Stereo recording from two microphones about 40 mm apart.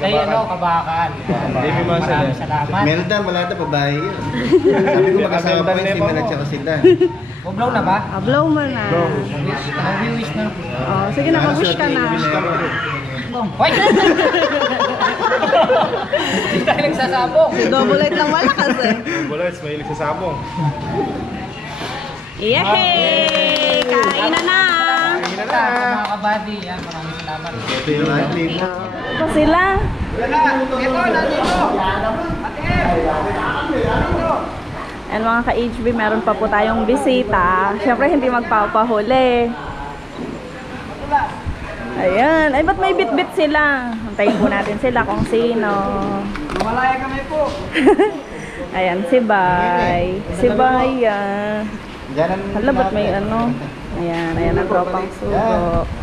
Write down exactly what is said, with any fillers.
Kay ano, Kabakan. Maraming salamat. Melda, malata babae yun. Sabi ko mag-asawa ko yun, hindi man nagsaka sila. Blow na ba? Ah, blow mo na. Mag-wish na. Oh, sige na, mag-wish ka na. Hoy! Hindi tayo nagsasabong. Double light lang malakas eh. Double light, may nagsasabong. Yehey! Kain na na! Kain na na! Mga kabady, yan, maraming salamat. Ito yung live. Ito sila. Wala na! Ito, nandito! Ate! Nandito! And mga ka-H B, meron pa po tayong bisita. Siyempre, hindi magpapahuli. Ayan. Ay, ba't may bit-bit sila? Antayin po natin sila kung sino. Malaya kami po. Ayan, si Bay. Si Bay, yan. Hala, ba't may ano? Ayan, ayan ang tropang sugo.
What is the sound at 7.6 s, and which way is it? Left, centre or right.
Speech, centre.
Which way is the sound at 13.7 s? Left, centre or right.
Right.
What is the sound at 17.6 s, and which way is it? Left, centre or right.
Speech, right.